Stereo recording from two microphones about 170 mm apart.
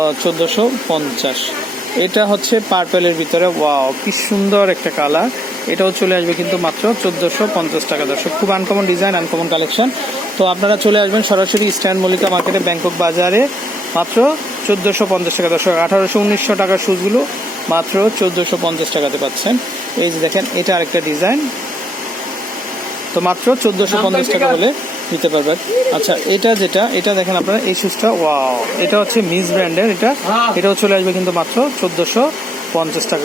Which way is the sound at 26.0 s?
30° right (ahead or behind).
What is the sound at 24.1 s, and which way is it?
Speech, 30° right (ahead or behind).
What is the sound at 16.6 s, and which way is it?
Speech, 15° right (ahead or behind).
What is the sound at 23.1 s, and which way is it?
Speech, 10° right (ahead or behind).